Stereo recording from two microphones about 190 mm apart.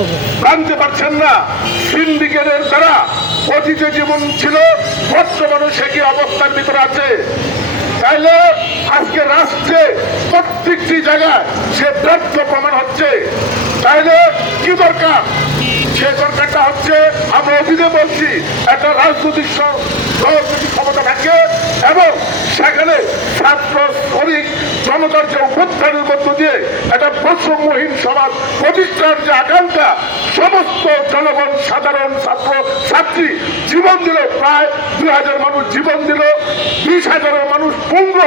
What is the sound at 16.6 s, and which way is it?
A man's voice, 60° right (ahead or behind).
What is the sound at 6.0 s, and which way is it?
A man's voice, 60° right (ahead or behind).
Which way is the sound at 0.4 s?
45° right (ahead or behind).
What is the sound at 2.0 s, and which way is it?
A man's voice, 55° right (ahead or behind).